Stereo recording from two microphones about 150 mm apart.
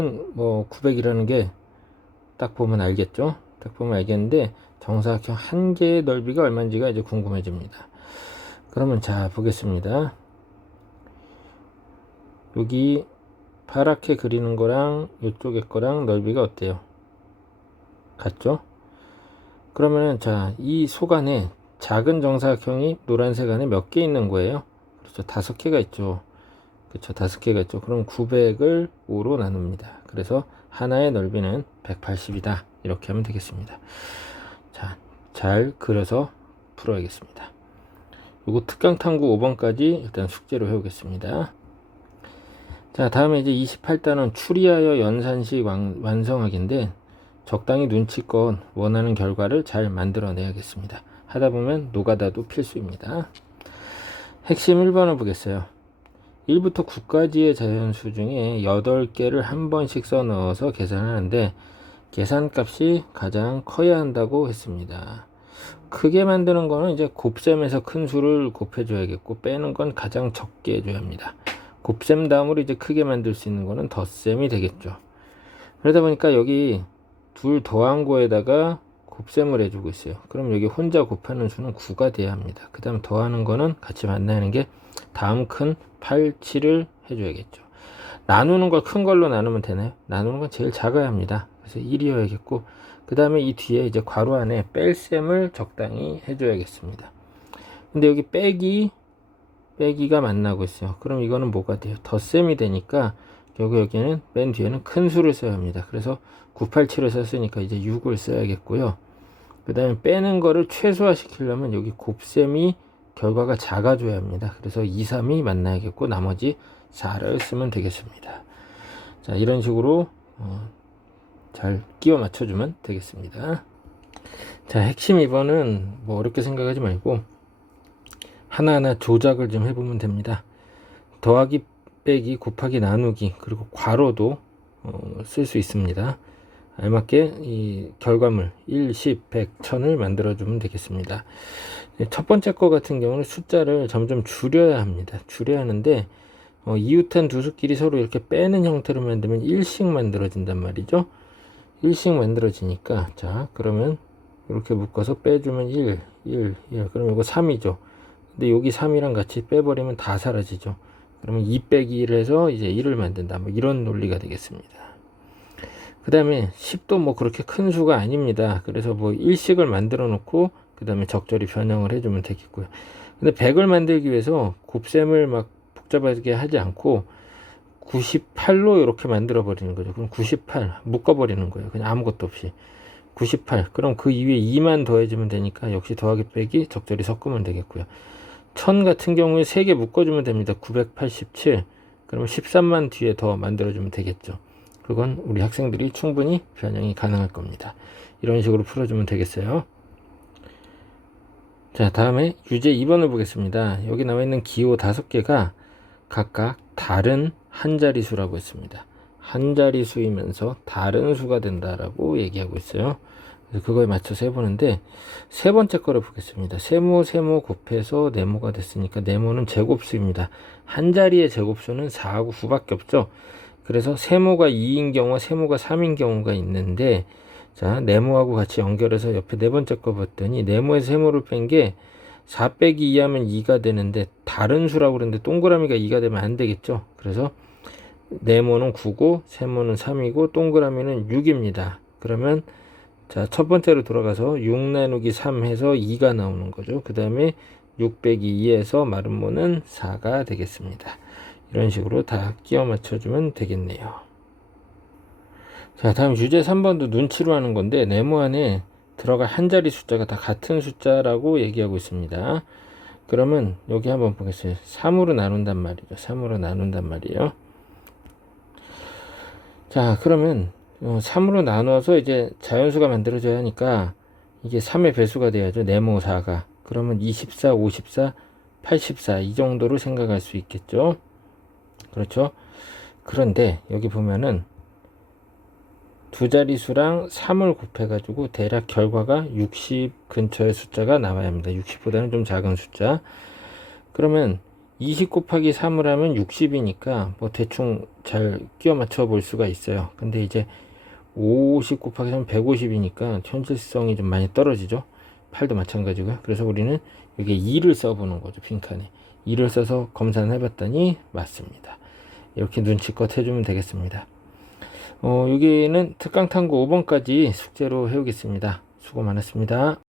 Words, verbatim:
뭐 구백이라는 게 딱 보면 알겠죠. 딱 보면 알겠는데 정사각형 한 개의 넓이가 얼마인지가 이제 궁금해집니다. 그러면 자 보겠습니다. 여기 파랗게 그리는 거랑 이쪽의 거랑 넓이가 어때요? 같죠? 그러면은 자, 이 속 안에 작은 정사각형이 노란색 안에 몇 개 있는 거예요? 그렇죠. 다섯 개가 있죠. 그렇죠. 다섯 개가 있죠. 그럼 구백을 오로 나눕니다. 그래서 하나의 넓이는 백팔십이다. 이렇게 하면 되겠습니다. 자, 잘 그려서 풀어야겠습니다. 요거 특강탐구 오 번까지 일단 숙제로 해오겠습니다. 자, 다음에 이제 이십팔 단원 추리하여 연산식 완성하기인데 적당히 눈치껏 원하는 결과를 잘 만들어내야겠습니다. 하다 보면 노가다도 필수입니다. 핵심 일 번을 보겠어요. 일부터 구까지의 자연수 중에 여덟 개를 한 번씩 써 넣어서 계산하는데 계산값이 가장 커야 한다고 했습니다. 크게 만드는 거는 이제 곱셈에서 큰 수를 곱해줘야겠고 빼는 건 가장 적게 해줘야 합니다. 곱셈 다음으로 이제 크게 만들 수 있는 거는 덧셈이 되겠죠. 그러다 보니까 여기 둘 더한 거에다가 곱셈을 해주고 있어요. 그럼 여기 혼자 곱하는 수는 구가 돼야 합니다. 그 다음 더하는 거는 같이 만나는 게 다음 큰 팔, 칠을 해줘야겠죠. 나누는 걸 큰 걸로 나누면 되나요? 나누는 건 제일 작아야 합니다. 그래서 일이어야겠고 그 다음에 이 뒤에 이제 괄호 안에 뺄셈을 적당히 해줘야겠습니다. 근데 여기 빼기 빼기가 만나고 있어요. 그럼 이거는 뭐가 돼요? 덧셈이 되니까 여기 여기는 맨 뒤에는 큰 수를 써야 합니다. 그래서 구백팔십칠을 썼으니까 이제 육을 써야겠고요. 그 다음에 빼는 거를 최소화 시키려면 여기 곱셈이 결과가 작아져야 합니다. 그래서 이, 삼이 만나야겠고 나머지 사를 쓰면 되겠습니다. 자, 이런 식으로 어, 잘 끼워 맞춰주면 되겠습니다. 자, 핵심 이 번은 뭐 어렵게 생각하지 말고 하나하나 조작을 좀 해보면 됩니다. 더하기, 빼기, 곱하기, 나누기, 그리고 괄호도 어, 쓸 수 있습니다. 알맞게 이 결과물 일, 십, 백, 천을 만들어주면 되겠습니다. 첫 번째 거 같은 경우는 숫자를 점점 줄여야 합니다. 줄여야 하는데 어, 이웃한 두 수끼리 서로 이렇게 빼는 형태로 만들면 일씩 만들어진단 말이죠. 일씩 만들어지니까 자 그러면 이렇게 묶어서 빼주면 일, 일, 일 그럼 이거 삼이죠. 근데 여기 삼이랑 같이 빼버리면 다 사라지죠. 그러면 이 빼기 일을 해서 이제 일을 만든다. 뭐 이런 논리가 되겠습니다. 그 다음에 십도 뭐 그렇게 큰 수가 아닙니다. 그래서 뭐 일식을 만들어 놓고 그 다음에 적절히 변형을 해주면 되겠고요. 근데 백을 만들기 위해서 곱셈을 막 복잡하게 하지 않고 구십팔로 이렇게 만들어 버리는 거죠. 그럼 구십팔 묶어 버리는 거예요. 그냥 아무것도 없이 구십팔. 그럼 그 이후에 이만 더해주면 되니까 역시 더하기 빼기 적절히 섞으면 되겠고요. 천 같은 경우에 세 개 묶어주면 됩니다. 구백팔십칠. 그러면 십삼만 뒤에 더 만들어주면 되겠죠. 그건 우리 학생들이 충분히 변형이 가능할 겁니다. 이런 식으로 풀어주면 되겠어요. 자, 다음에 유제 이 번을 보겠습니다. 여기 나와 있는 기호 다섯 개가 각각 다른 한 자리수라고 했습니다. 한 자리수이면서 다른 수가 된다라고 얘기하고 있어요. 그래서 그거에 맞춰서 해보는데, 세 번째 거를 보겠습니다. 세모 세모 곱해서 네모가 됐으니까 네모는 제곱수입니다. 한 자리의 제곱수는 사하고 구밖에 없죠. 그래서 세모가 이인 경우와 세모가 삼인 경우가 있는데, 자, 네모하고 같이 연결해서 옆에 네 번째 거 봤더니 네모에서 세모를 뺀 게 사 빼기 이 하면 이가 되는데 다른 수라고 그랬는데 동그라미가 이가 되면 안 되겠죠. 그래서 네모는 구고 세모는 삼이고 동그라미는 육입니다. 그러면 자, 첫 번째로 돌아가서 육 나누기 삼 해서 이가 나오는 거죠. 그 다음에 육 빼기 이에서 마름모는 사가 되겠습니다. 이런 식으로 다 끼워 맞춰주면 되겠네요. 자, 다음 유제 삼 번도 눈치로 하는 건데, 네모 안에 들어갈 한 자리 숫자가 다 같은 숫자라고 얘기하고 있습니다. 그러면 여기 한번 보겠습니다. 삼으로 나눈단 말이죠. 삼으로 나눈단 말이에요. 자, 그러면 삼으로 나눠서 이제 자연수가 만들어져야 하니까 이게 삼의 배수가 돼야죠. 네모 사가. 그러면 이십사, 오십사, 팔십사 이 정도로 생각할 수 있겠죠. 그렇죠. 그런데 여기 보면은 두 자리수랑 삼을 곱해가지고 대략 결과가 육십 근처의 숫자가 나와야 합니다. 육십보다는 좀 작은 숫자. 그러면 이십 곱하기 삼을 하면 육십이니까 뭐 대충 잘 끼워 맞춰 볼 수가 있어요. 근데 이제 오십 곱하기 삼은 백오십이니까 현실성이 좀 많이 떨어지죠. 팔도 마찬가지고요. 그래서 우리는 여기 이를 써보는 거죠. 빈칸에 이를 써서 검사를 해봤더니 맞습니다. 이렇게 눈치껏 해주면 되겠습니다. 어, 여기는 특강탐구 오 번까지 숙제로 해오겠습니다. 수고 많았습니다.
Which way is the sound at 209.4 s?
15° left (ahead or behind).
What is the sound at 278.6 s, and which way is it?
Speech, 35° right (ahead or behind).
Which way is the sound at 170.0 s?
10° left (ahead or behind).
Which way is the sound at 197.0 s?
25° left (ahead or behind).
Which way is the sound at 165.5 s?
25° left (ahead or behind).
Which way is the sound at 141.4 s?
25° left (ahead or behind).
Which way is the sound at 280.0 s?
30° left (ahead or behind).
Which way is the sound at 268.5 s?
30° left (ahead or behind).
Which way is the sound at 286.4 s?
30° left (ahead or behind).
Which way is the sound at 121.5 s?
25° left (ahead or behind).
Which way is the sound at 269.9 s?
35° left (ahead or behind).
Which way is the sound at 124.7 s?
15° left (ahead or behind).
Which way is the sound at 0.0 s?
25° left (ahead or behind).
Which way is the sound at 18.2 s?
25° left (ahead or behind).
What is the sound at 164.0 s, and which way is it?
Speech, 25° left (ahead or behind).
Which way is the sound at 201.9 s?
20° left (ahead or behind).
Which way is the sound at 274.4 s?
30° left (ahead or behind).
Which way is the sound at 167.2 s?
25° left (ahead or behind).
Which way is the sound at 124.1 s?
30° left (ahead or behind).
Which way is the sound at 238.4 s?
15° left (ahead or behind).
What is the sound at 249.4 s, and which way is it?
Speech, 20° left (ahead or behind).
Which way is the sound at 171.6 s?
10° right (ahead or behind).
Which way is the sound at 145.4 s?
20° left (ahead or behind).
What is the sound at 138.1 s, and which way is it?
Speech, 20° left (ahead or behind).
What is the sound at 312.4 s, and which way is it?
Speech, 15° left (ahead or behind).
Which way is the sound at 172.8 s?
25° left (ahead or behind).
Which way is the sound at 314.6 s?
25° left (ahead or behind).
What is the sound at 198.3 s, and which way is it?
Speech, 10° left (ahead or behind).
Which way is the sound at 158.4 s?
20° left (ahead or behind).